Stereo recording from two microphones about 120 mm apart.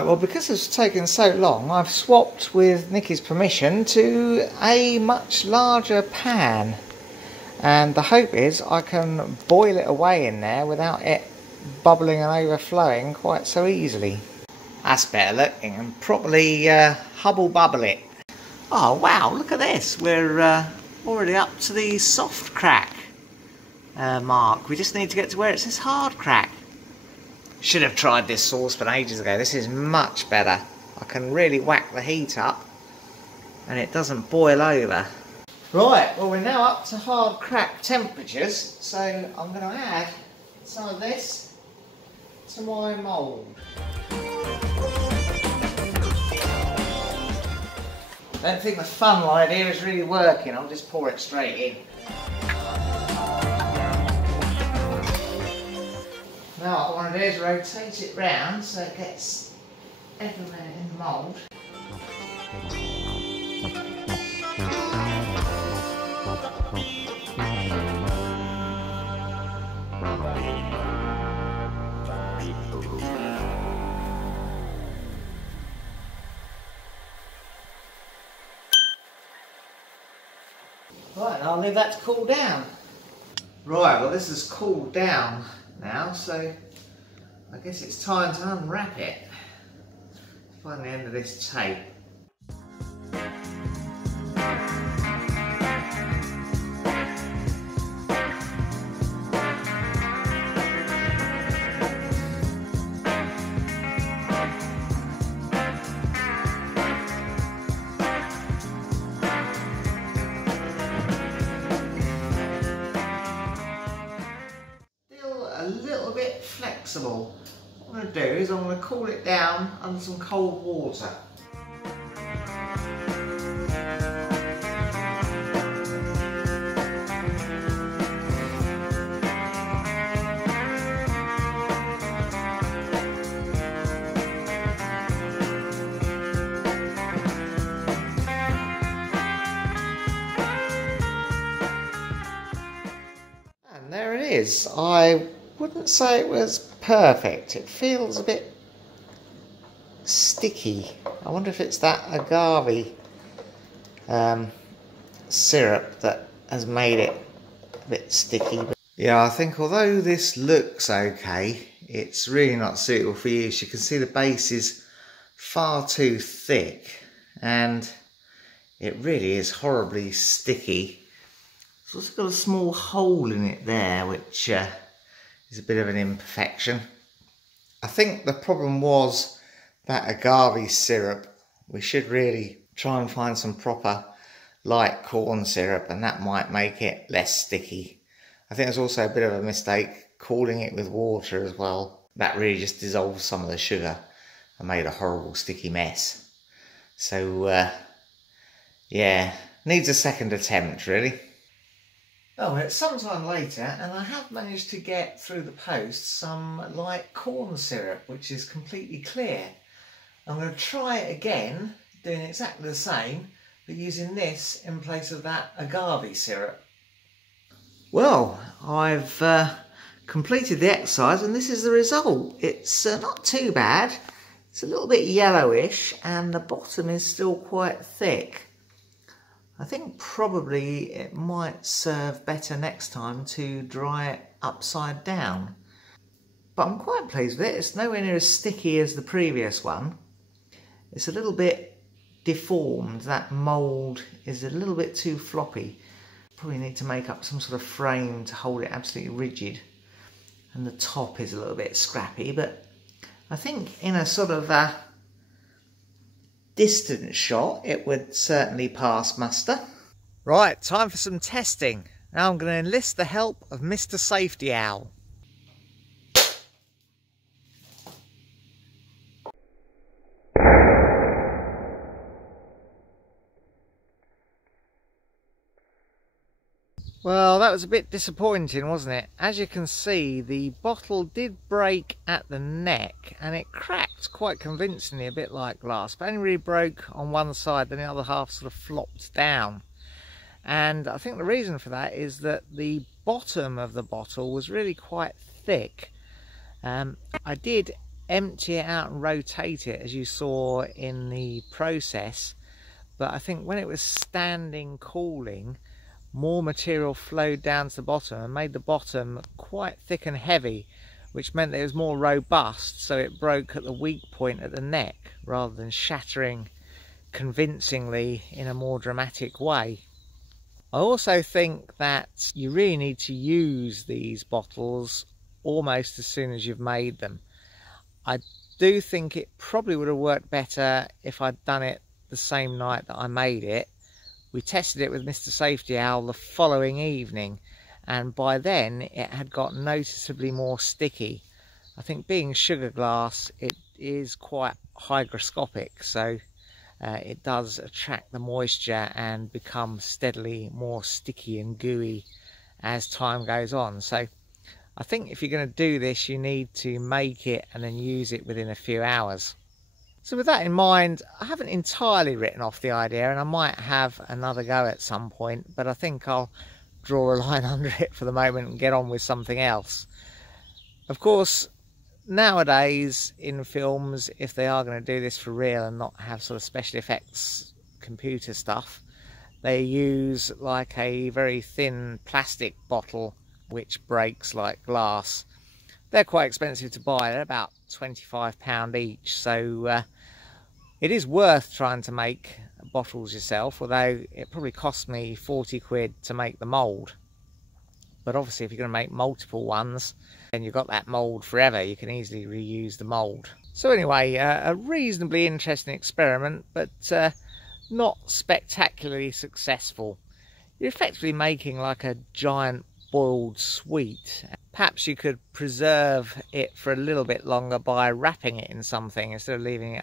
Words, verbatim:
Well, because it's taken so long, I've swapped with Nikki's permission to a much larger pan, and the hope is I can boil it away in there without it bubbling and overflowing quite so easily. That's better looking, and properly uh, hubble bubble it. Oh wow, look at this, we're uh, already up to the soft crack uh, mark. We just need to get to where it says hard crack. Should have tried this saucepan ages ago. This is much better. I can really whack the heat up and it doesn't boil over. Right, well we're now up to hard crack temperatures, so I'm going to add some of this to my mould. I don't think the funnel idea is really working. I'll just pour it straight in. Now what I want to do is rotate it round so it gets everywhere in the mould. Right, and I'll leave that to cool down. Right, well this has cooled down now, so I guess it's time to unwrap it. Find the end of this tape. Flexible. What I'm going to do is I'm going to cool it down under some cold water. And there it is. I wouldn't say it was perfect. It feels a bit sticky. I wonder if it's that agave um, syrup that has made it a bit sticky. Yeah, I think although this looks okay, it's really not suitable for use. You can see the base is far too thick and it really is horribly sticky. It's also got a small hole in it there, which uh, is a bit of an imperfection. I think the problem was that agave syrup. We should really try and find some proper light corn syrup, and that might make it less sticky. I think there's also a bit of a mistake cooling it with water as well. That really just dissolved some of the sugar and made a horrible sticky mess. So uh, yeah, needs a second attempt really. Oh, it's sometime later and I have managed to get through the post some light corn syrup, which is completely clear. I'm going to try it again, doing exactly the same, but using this in place of that agave syrup. Well, I've uh, completed the exercise and this is the result. It's uh, not too bad. It's a little bit yellowish and the bottom is still quite thick. I think probably it might serve better next time to dry it upside down. But I'm quite pleased with it. It's nowhere near as sticky as the previous one. It's a little bit deformed. That mould is a little bit too floppy. Probably need to make up some sort of frame to hold it absolutely rigid. And the top is a little bit scrappy, but I think in a sort of a distant shot it would certainly pass muster. Right, time for some testing. Now I'm going to enlist the help of Mister Safety Owl. Well, that was a bit disappointing, wasn't it? As you can see, the bottle did break at the neck and it cracked quite convincingly, a bit like glass, but only really broke on one side, then the other half sort of flopped down. And I think the reason for that is that the bottom of the bottle was really quite thick. Um, I did empty it out and rotate it, as you saw in the process, but I think when it was standing cooling, more material flowed down to the bottom and made the bottom quite thick and heavy, which meant that it was more robust, so it broke at the weak point at the neck rather than shattering convincingly in a more dramatic way. I also think that you really need to use these bottles almost as soon as you've made them. I do think it probably would have worked better if I'd done it the same night that I made it. We tested it with Mister Safety Owl the following evening, and by then it had got noticeably more sticky. I think being sugar glass, it is quite hygroscopic, so uh, it does attract the moisture and become steadily more sticky and gooey as time goes on. So I think if you're going to do this, you need to make it and then use it within a few hours. So with that in mind, I haven't entirely written off the idea and I might have another go at some point, but I think I'll draw a line under it for the moment and get on with something else. Of course, nowadays in films, if they are going to do this for real and not have sort of special effects computer stuff, they use like a very thin plastic bottle which breaks like glass. They're quite expensive to buy. They're about twenty-five pounds each, so uh, it is worth trying to make bottles yourself, although it probably cost me forty quid to make the mould. But obviously if you're going to make multiple ones, then you've got that mould forever. You can easily reuse the mould. So anyway, uh, a reasonably interesting experiment, but uh, not spectacularly successful. You're effectively making like a giant boiled sweet. Perhaps you could preserve it for a little bit longer by wrapping it in something instead of leaving it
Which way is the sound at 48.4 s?
35° left (ahead or behind).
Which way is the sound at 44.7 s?
Centre (ahead or behind).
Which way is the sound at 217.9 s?
5° right (ahead or behind).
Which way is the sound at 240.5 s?
10° right (ahead or behind).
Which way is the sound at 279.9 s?
15° right (ahead or behind).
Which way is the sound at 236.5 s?
10° right (ahead or behind).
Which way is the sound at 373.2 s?
20° right (ahead or behind).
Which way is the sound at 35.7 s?
25° left (ahead or behind).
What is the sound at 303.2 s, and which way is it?
Speech, 15° right (ahead or behind).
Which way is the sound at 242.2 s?
5° right (ahead or behind).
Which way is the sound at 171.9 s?
15° left (ahead or behind).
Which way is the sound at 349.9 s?
15° right (ahead or behind).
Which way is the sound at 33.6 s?
Centre (ahead or behind).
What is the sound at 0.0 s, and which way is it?
Speech, centre (ahead or behind).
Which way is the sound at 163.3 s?
5° left (ahead or behind).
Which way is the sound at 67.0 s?
Centre (ahead or behind).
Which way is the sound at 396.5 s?
15° right (ahead or behind).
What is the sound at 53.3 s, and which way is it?
Music, centre (ahead or behind).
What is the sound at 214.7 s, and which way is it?
Speech, 20° left (ahead or behind).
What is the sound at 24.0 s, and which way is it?
Speech, centre (ahead or behind).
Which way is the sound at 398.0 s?
20° right (ahead or behind).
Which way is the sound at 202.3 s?
20° left (ahead or behind).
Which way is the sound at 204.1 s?
25° left (ahead or behind).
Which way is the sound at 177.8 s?
Centre (ahead or behind).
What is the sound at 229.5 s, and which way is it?
Speech, 5° right (ahead or behind).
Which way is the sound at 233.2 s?
5° left (ahead or behind).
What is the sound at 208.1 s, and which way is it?
Speech, 25° left (ahead or behind).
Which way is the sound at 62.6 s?
Centre (ahead or behind).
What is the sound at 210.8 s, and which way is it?
Speech, 25° left (ahead or behind).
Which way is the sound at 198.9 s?
Centre (ahead or behind).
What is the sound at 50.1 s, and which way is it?
Speech, 5° right (ahead or behind).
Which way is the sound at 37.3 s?
Centre (ahead or behind).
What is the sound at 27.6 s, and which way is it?
Speech, centre (ahead or behind).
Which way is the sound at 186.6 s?
Centre (ahead or behind).